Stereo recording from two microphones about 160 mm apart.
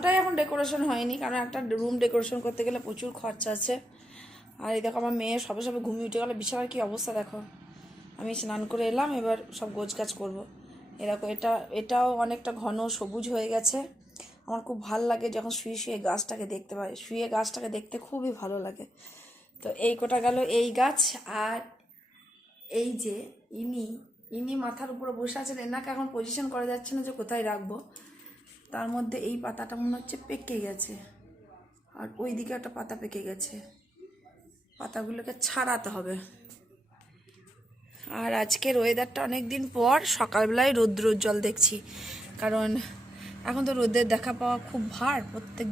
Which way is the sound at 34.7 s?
Centre (ahead or behind).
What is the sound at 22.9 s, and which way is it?
A woman's voice, centre (ahead or behind).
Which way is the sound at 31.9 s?
5° left (ahead or behind).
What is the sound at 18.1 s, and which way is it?
Speech, 15° left (ahead or behind).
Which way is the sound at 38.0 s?
Centre (ahead or behind).